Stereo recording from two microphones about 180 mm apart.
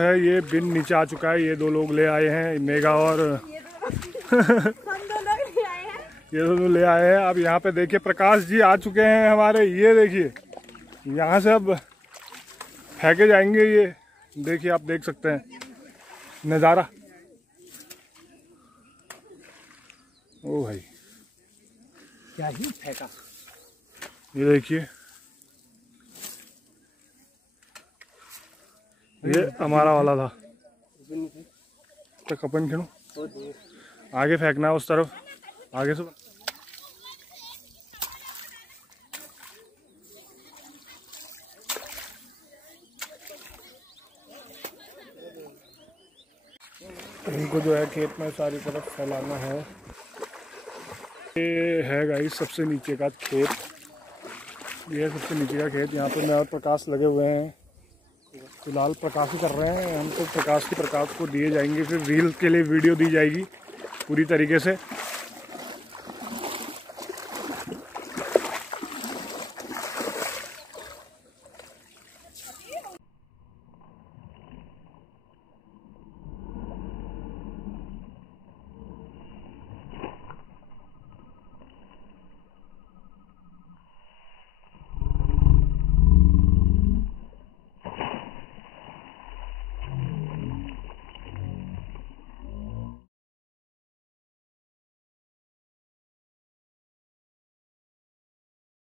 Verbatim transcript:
ये बिन नीचे आ चुका है। ये दो लोग ले आए हैं, मेगा और ये दोनों ले आए हैं। अब यहाँ पे देखिए प्रकाश जी आ चुके हैं हमारे। ये देखिए यहाँ से अब फेंके जाएंगे। ये देखिए आप देख सकते हैं नज़ारा। ओ भाई क्या ही फेंका। ये देखिए ये हमारा वाला था। तो कपन खेलो आगे फेंकना है उस तरफ आगे से। इनको जो है खेत में सारी तरफ फैलाना है। ये है गाइस सबसे नीचे का खेत। ये सबसे नीचे का खेत। यहाँ पे मैं और प्रकाश लगे हुए हैं। फिलहाल प्रकाश ही कर रहे हैं हम तो। प्रकाश की प्रकाश को दिए जाएंगे, फिर रील के लिए वीडियो दी जाएगी पूरी तरीके से।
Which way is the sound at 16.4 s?
10° right (ahead or behind).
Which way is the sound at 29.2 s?
Centre (ahead or behind).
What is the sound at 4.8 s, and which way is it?
Speech, 10° left (ahead or behind).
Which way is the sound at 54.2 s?
5° left (ahead or behind).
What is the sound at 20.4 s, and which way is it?
Speech, centre (ahead or behind).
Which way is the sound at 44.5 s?
40° right (ahead or behind).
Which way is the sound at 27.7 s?
Centre (ahead or behind).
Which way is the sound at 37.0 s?
35° left (ahead or behind).